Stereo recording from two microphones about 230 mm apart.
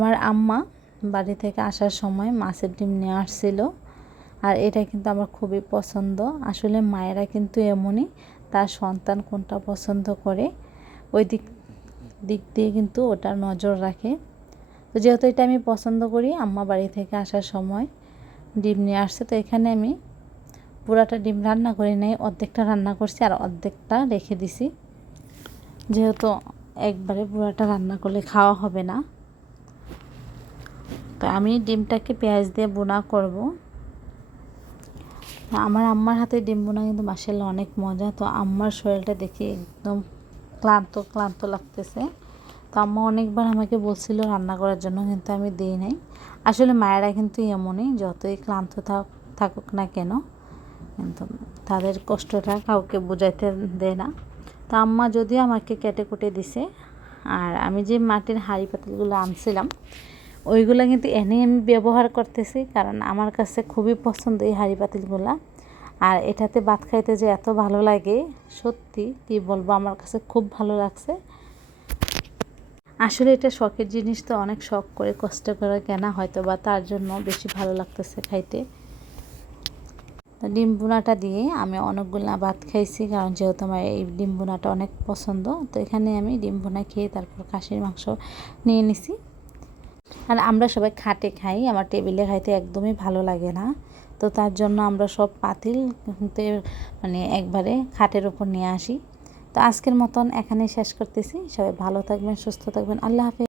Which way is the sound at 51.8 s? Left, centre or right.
Centre.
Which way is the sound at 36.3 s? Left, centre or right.
Centre.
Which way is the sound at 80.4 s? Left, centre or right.
Centre.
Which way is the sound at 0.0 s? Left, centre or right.
Centre.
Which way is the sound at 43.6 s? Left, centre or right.
Centre.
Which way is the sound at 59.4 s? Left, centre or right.
Centre.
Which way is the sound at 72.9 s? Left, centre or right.
Centre.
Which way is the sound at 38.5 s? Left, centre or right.
Centre.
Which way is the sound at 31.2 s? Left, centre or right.
Centre.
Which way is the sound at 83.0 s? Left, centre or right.
Centre.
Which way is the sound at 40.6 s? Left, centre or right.
Centre.